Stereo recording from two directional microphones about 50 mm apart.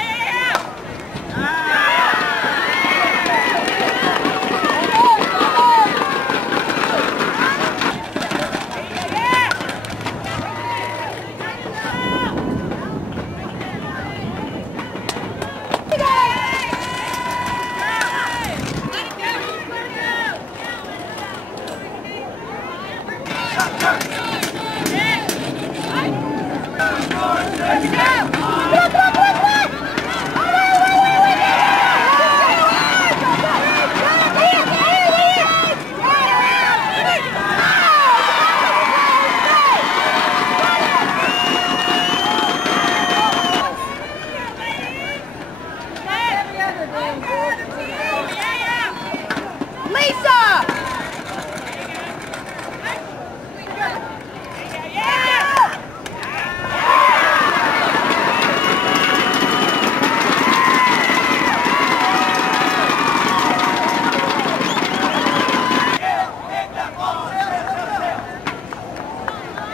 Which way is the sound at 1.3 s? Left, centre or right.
Centre.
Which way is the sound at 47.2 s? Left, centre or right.
Centre.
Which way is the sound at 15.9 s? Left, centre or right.
Centre.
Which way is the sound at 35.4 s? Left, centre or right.
Right.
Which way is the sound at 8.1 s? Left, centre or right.
Centre.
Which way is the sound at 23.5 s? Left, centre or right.
Centre.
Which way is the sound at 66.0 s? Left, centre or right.
Centre.